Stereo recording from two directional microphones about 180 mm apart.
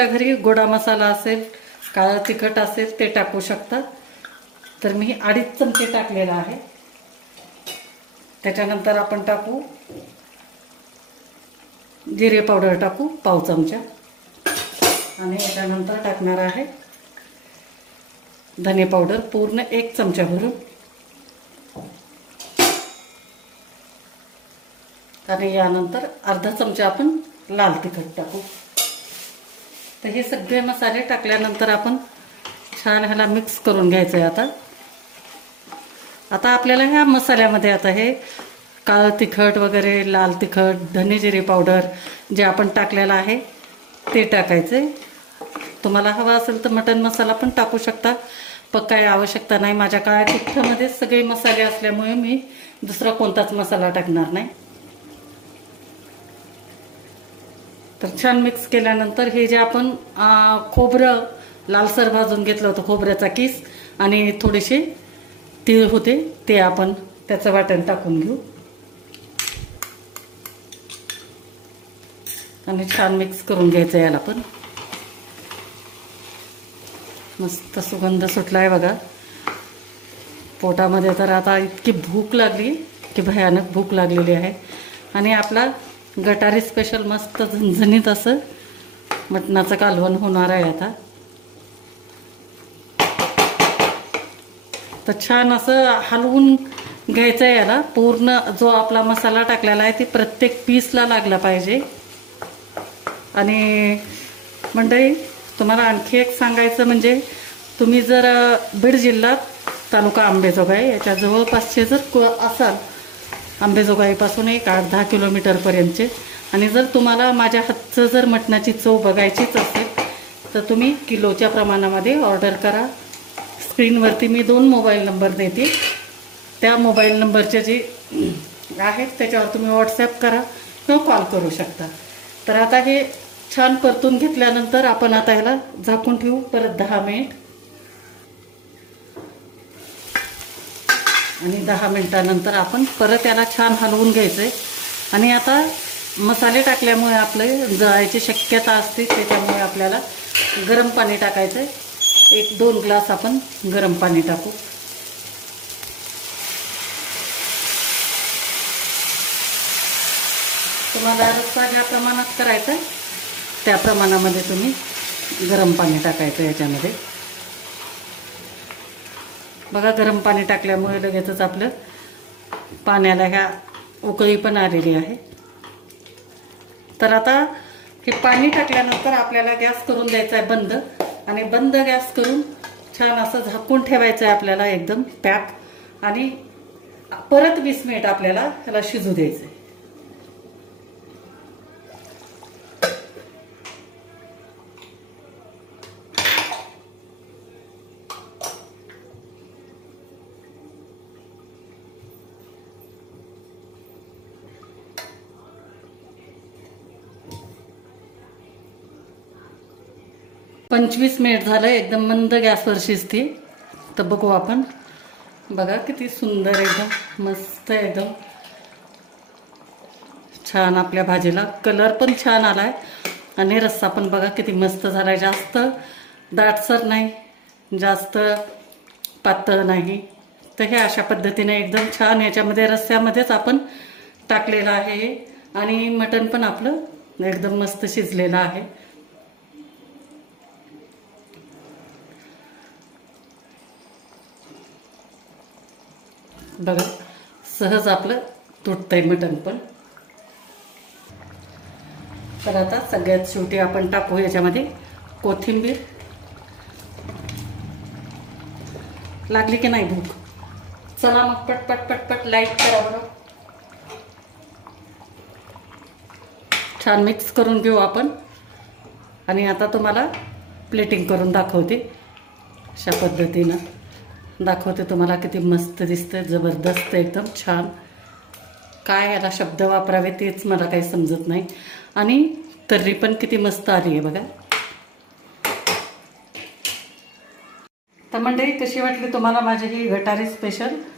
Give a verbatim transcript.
घरी गोडा मसाला असेल, काळा तिखट असेल ते टाकू शकतात. तर मी अडीच चमचे टाकलेला आहे. त्याच्यानंतर आपण टाकू जिरे पावडर, टाकू पाव चमचा. आणि याच्यानंतर टाकणार आहे धने पावडर पूर्ण एक चमचा भरून. आणि यानंतर अर्धा चमचा आपण लाल तिखट टाकू. तर हे सगळे मसाले टाकल्यानंतर आपण छान ह्याला मिक्स करून घ्यायचं आहे. आता आता आपल्याला ह्या मसाल्यामध्ये आता हे काळं तिखट वगैरे, लाल तिखट, धने जिरे पावडर जे आपण टाकलेलं आहे ते टाकायचे. तुम्हाला हवा असेल तर मटन मसाला पण टाकू शकता, पण काही आवश्यकता नाही. माझ्या काळ्या तिखटामध्ये सगळे मसाले असल्यामुळे मी दुसरा कोणताच मसाला टाकणार नाही. तर छान मिक्स केल्यानंतर हे जे आपण खोबरं लालसर भाजून घेतलं होतं, खोबऱ्याचा किस आणि थोडेसे तीळ होते, ते आपण त्याचं वाटण टाकून घेऊ आणि छान मिक्स करून घ्यायचं. याला पण मस्त सुगंध सुटला आहे बघा. पोटामध्ये तर आता इतकी भूक लागली की भयानक भूक लागलेली आहे. आणि आपला गटारी स्पेशल मस्त झणझणीत असं मटणाचं कालवण होणार आहे आता. तर छान असं हलवून घ्यायचं आहे याला. पूर्ण जो आपला मसाला टाकलेला आहे ते प्रत्येक पीसला लागला पाहिजे. आणि मंडळी, तुम्हाला आणखी एक सांगायचं म्हणजे, तुम्ही जर बीड जिल्ह्यात तालुका अंबेजोगाई याच्या जवळपासचे जर असाल, अंबेजोगाईपासून एक आठ दहा किलोमीटरपर्यंतचे, आणि जर तुम्हाला माझ्या हातचं जर मटणाची चव बघायचीच असेल तर तुम्ही किलोच्या प्रमाणामध्ये ऑर्डर करा. स्क्रीनवरती मी दोन मोबाईल नंबर देते, त्या मोबाईल नंबरचे जे आहेत त्याच्यावर तुम्ही व्हॉट्सॲप करा किंवा कॉल करू शकता. तर आता हे छान परतून घेतल्यानंतर आपण आता ह्याला झाकून ठेवू परत दहा मिनिट. आणि दहा मिनिटानंतर आपण परत याला छान हलवून घ्यायचं आहे. आणि आता मसाले टाकल्यामुळे आपले जळायची शक्यता असते, त्याच्यामुळे आपल्याला गरम पाणी टाकायचं आहे. एक दोन ग्लास आपण गरम पाणी टाकू. तुम्हाला रस्सा ज्या प्रमाणात करायचा आहे त्या प्रमाणामध्ये तुम्ही गरम पाणी टाकायचं याच्यामध्ये. बघा, गरम पाणी टाकल्यामुळे लगेचच आपलं पाण्याला ह्या उकळी पण आलेली आहे. तर आता हे पाणी टाकल्यानंतर आपल्याला गॅस करून द्यायचा आहे बंद. आणि बंद गॅस करून छान असं झाकून ठेवायचं आहे आपल्याला एकदम पॅक. आणि परत वीस मिनिट आपल्याला ह्याला शिजू द्यायचं आहे. पंचवीस मिनिट झालं, एकदम मंद गॅसवर शिजते. तर बघू आपण. बघा किती सुंदर, एकदम मस्त, एकदम छान आपल्या भाजीला कलर पण छान आला आहे. आणि रस्सा पण बघा किती मस्त झाला आहे. जास्त दाटसर नाही, जास्त पातळ नाही. तर हे अशा पद्धतीने एकदम छान याच्यामध्ये रस्स्यामध्येच आपण टाकलेलं आहे. आणि मटण पण आपलं एकदम मस्त शिजलेलं आहे. बघा, सहज आपलं तुटतंय मटण पण. तर आता सगळ्यात शेवटी आपण टाकू याच्यामध्ये कोथिंबीर. लागली की नाही भूक? चला मग पटपट पटपट लाईक करा बरं. छान मिक्स करून घेऊ आपण. आणि आता तुम्हाला प्लेटिंग करून दाखवते. अशा पद्धतीनं दाखवते तुम्हाला. किती मस्त दिसतंय, जबरदस्त, एकदम छान. काय याला शब्द वापरावे तेच मला काही समजत नाही. आणि तर्री पण किती मस्त आली आहे बघा. तर मंडळी, कशी वाटली तुम्हाला माझी ही गटारी स्पेशल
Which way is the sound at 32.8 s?
65° right (ahead or behind).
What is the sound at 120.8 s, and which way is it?
A woman's voice, 55° right (ahead or behind).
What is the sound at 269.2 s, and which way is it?
Speech, 70° right (ahead or behind).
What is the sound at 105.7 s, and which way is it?
Speech, 65° right (ahead or behind).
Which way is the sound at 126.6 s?
65° right (ahead or behind).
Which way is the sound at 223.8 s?
70° right (ahead or behind).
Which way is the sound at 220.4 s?
70° right (ahead or behind).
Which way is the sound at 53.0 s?
50° right (ahead or behind).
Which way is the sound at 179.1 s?
60° right (ahead or behind).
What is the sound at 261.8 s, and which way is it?
Speech, 65° right (ahead or behind).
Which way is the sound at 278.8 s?
60° right (ahead or behind).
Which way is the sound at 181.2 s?
65° right (ahead or behind).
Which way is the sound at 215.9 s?
70° right (ahead or behind).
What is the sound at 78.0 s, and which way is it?
Speech, 65° right (ahead or behind).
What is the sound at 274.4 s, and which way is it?
Speech, 70° right (ahead or behind).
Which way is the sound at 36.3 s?
65° right (ahead or behind).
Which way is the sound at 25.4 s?
60° right (ahead or behind).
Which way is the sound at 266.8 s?
70° right (ahead or behind).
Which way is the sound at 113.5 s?
65° right (ahead or behind).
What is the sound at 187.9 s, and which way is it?
A woman's voice, 55° right (ahead or behind).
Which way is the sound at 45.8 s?
65° right (ahead or behind).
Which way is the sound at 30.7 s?
65° right (ahead or behind).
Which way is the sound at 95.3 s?
70° right (ahead or behind).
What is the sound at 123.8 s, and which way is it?
A woman's voice, 50° right (ahead or behind).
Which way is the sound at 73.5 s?
65° right (ahead or behind).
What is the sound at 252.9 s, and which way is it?
A woman's voice, 65° right (ahead or behind).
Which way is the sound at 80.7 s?
65° right (ahead or behind).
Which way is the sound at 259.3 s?
70° right (ahead or behind).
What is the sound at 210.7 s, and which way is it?
Speech, 65° right (ahead or behind).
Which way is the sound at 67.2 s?
70° right (ahead or behind).